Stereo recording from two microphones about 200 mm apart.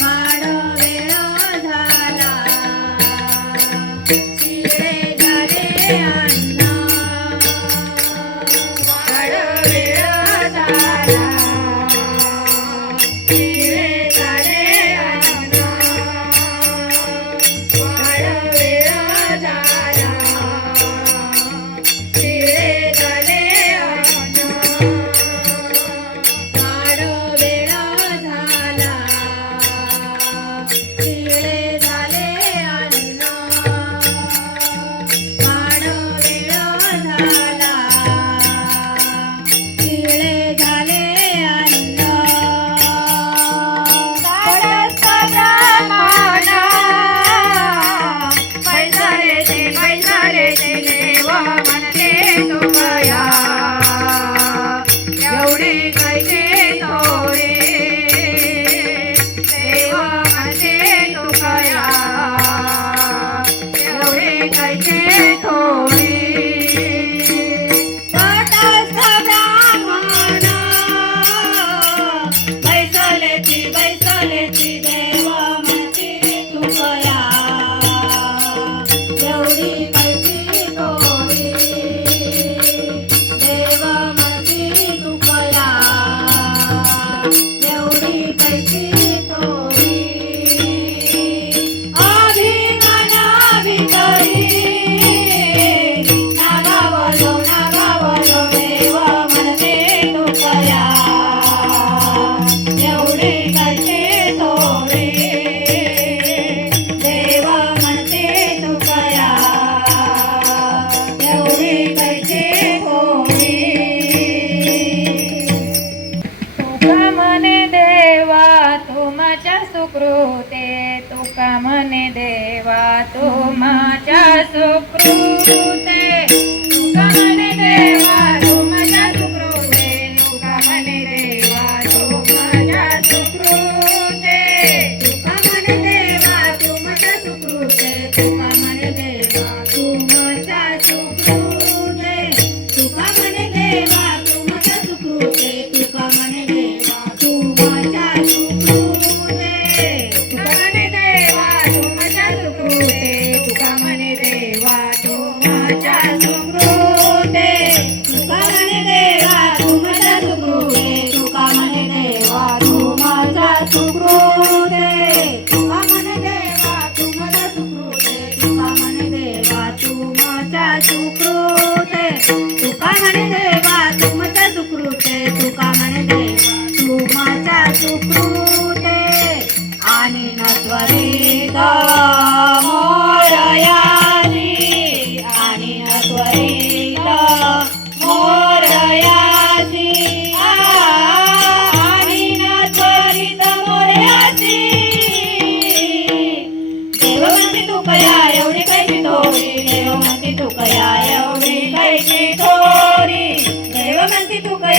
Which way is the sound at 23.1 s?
60° right (ahead or behind).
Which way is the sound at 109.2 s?
35° right (ahead or behind).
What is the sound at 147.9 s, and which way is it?
Music, 35° right (ahead or behind).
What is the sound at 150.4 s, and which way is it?
Music, 50° right (ahead or behind).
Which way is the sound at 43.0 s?
25° right (ahead or behind).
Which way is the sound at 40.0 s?
50° right (ahead or behind).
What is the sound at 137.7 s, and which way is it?
Music, 50° right (ahead or behind).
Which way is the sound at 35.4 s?
50° right (ahead or behind).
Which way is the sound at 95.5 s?
25° right (ahead or behind).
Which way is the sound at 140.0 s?
50° right (ahead or behind).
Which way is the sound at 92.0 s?
25° right (ahead or behind).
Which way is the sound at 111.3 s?
40° right (ahead or behind).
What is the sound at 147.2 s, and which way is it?
Music, 25° right (ahead or behind).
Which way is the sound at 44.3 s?
15° right (ahead or behind).